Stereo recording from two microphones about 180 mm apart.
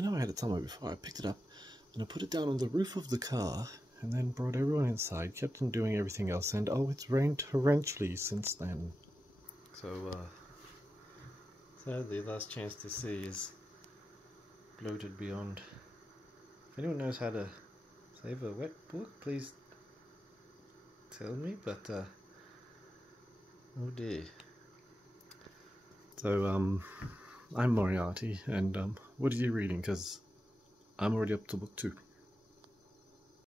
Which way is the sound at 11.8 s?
10° left (ahead or behind).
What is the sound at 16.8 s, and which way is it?
Speech, 5° right (ahead or behind).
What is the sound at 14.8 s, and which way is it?
Speech, 5° right (ahead or behind).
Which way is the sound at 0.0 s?
20° right (ahead or behind).